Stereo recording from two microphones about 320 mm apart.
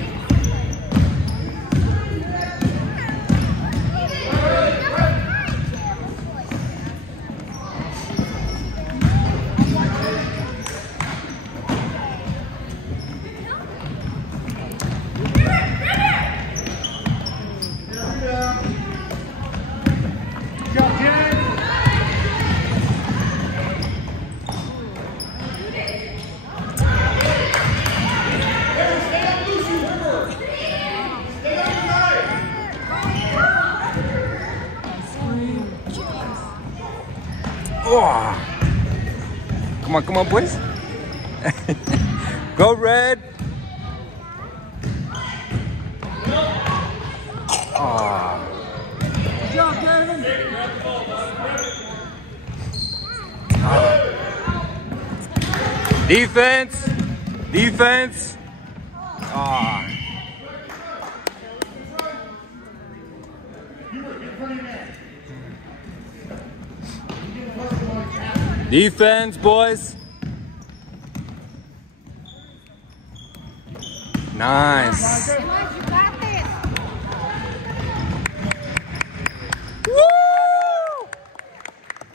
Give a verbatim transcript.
Oh. Come on, come on, boys. Go red. Oh. Good job, Kevin. Oh. Defense. Defense. Oh. Defense, boys. Nice. Woo!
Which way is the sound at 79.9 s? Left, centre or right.
Centre.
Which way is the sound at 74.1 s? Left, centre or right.
Centre.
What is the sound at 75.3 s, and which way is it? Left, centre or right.
Music, left.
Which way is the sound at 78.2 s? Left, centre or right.
Left.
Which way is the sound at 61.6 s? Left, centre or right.
Left.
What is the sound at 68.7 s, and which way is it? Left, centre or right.
Speech, centre.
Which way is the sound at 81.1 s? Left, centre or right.
Left.